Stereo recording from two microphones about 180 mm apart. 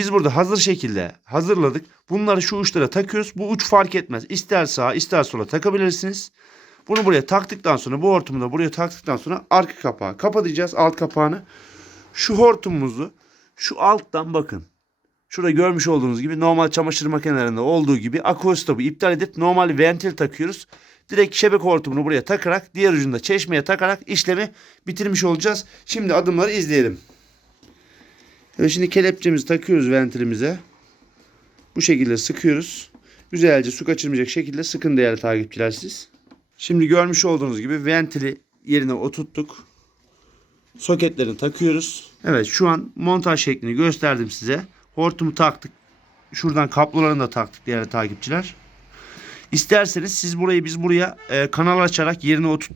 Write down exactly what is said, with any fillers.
Biz burada hazır şekilde hazırladık. Bunları şu uçlara takıyoruz. Bu uç fark etmez. İster sağa ister sola takabilirsiniz. Bunu buraya taktıktan sonra bu hortumu da buraya taktıktan sonra arka kapağı kapatacağız. Alt kapağını. Şu hortumumuzu şu alttan bakın. Şurada görmüş olduğunuz gibi normal çamaşır makinelerinde olduğu gibi akostop'u iptal edip normal ventil takıyoruz. Direkt şebeke hortumunu buraya takarak diğer ucunda çeşmeye takarak işlemi bitirmiş olacağız. Şimdi adımları izleyelim. Evet, şimdi kelepçemizi takıyoruz ventilimize. Bu şekilde sıkıyoruz. Güzelce su kaçırmayacak şekilde sıkın değerli takipçiler siz. Şimdi görmüş olduğunuz gibi ventili yerine oturttuk. Soketlerini takıyoruz. Evet, şu an montaj şeklini gösterdim size. Hortumu taktık. Şuradan kablolarını da taktık değerli takipçiler. İsterseniz siz burayı biz buraya e, kanal açarak yerine oturttuk.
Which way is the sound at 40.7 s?
40° left (ahead or behind).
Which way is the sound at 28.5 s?
Centre (ahead or behind).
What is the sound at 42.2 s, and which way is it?
Speech, 10° left (ahead or behind).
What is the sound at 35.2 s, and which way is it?
A man's voice, centre (ahead or behind).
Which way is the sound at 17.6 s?
5° right (ahead or behind).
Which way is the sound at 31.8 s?
Centre (ahead or behind).